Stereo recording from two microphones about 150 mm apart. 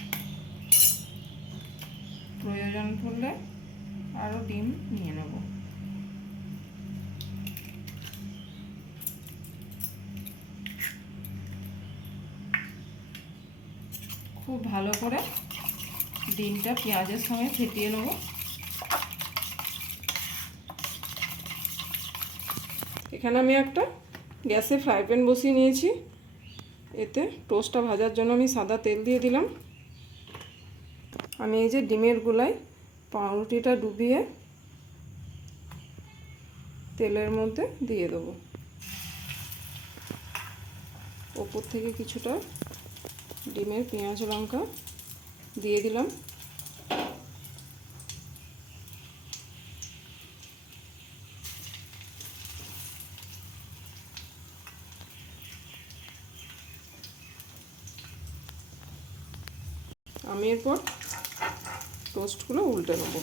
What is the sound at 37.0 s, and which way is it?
A woman's voice, 20° right (ahead or behind).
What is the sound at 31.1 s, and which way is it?
A woman's voice, 20° right (ahead or behind).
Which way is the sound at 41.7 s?
30° right (ahead or behind).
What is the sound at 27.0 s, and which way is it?
Speech, 35° right (ahead or behind).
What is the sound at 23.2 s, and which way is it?
A woman's voice, 45° right (ahead or behind).